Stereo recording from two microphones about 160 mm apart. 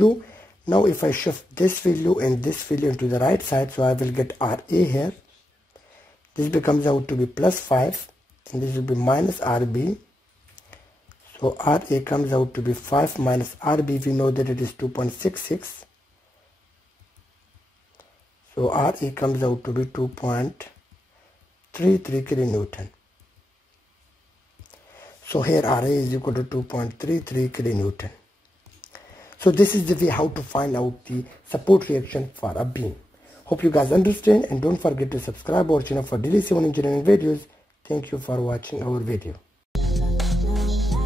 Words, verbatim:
two. Now if I shift this value and this value into the right side, so I will get R A here. This becomes out to be plus five and this will be minus R B. So R A comes out to be five minus R B. We know that it is two point six six. So R A comes out to be two point three three kilonewton. So here R A is equal to two point three three kilonewton. So this is the way how to find out the support reaction for a beam. Hope you guys understand, and don't forget to subscribe our channel for daily civil engineering videos. Thank you for watching our video.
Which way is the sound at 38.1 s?
30° left (ahead or behind).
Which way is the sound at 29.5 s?
10° left (ahead or behind).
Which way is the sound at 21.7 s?
10° left (ahead or behind).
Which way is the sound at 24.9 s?
15° left (ahead or behind).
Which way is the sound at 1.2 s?
10° left (ahead or behind).